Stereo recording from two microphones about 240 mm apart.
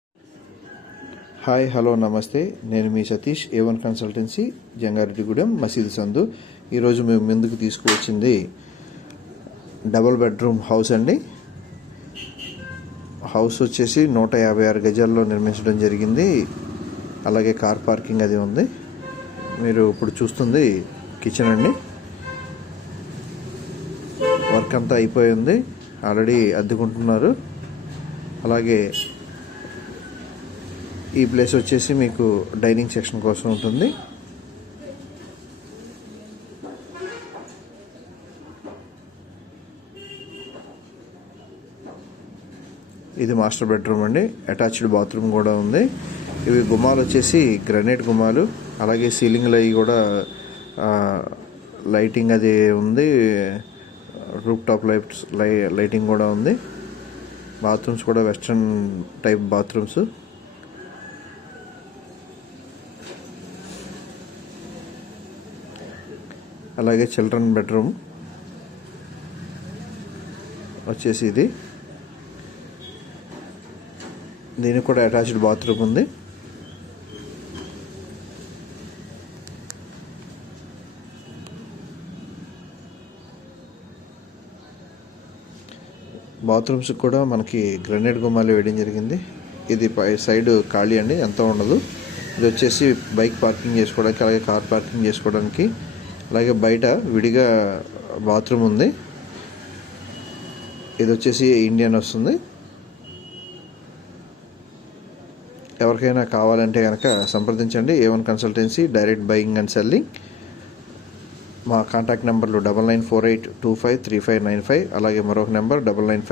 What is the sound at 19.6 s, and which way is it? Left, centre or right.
Speech, left.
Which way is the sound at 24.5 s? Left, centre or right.
Left.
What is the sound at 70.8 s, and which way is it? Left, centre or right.
A man's voice, left.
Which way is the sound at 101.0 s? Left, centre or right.
Left.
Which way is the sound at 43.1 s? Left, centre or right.
Left.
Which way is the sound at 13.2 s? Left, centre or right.
Left.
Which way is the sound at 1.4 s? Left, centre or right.
Left.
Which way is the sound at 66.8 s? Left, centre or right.
Left.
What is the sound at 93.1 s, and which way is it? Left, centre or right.
A man's voice, left.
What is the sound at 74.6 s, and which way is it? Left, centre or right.
A man's voice, left.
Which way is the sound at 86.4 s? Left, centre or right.
Left.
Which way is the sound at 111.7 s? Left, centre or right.
Left.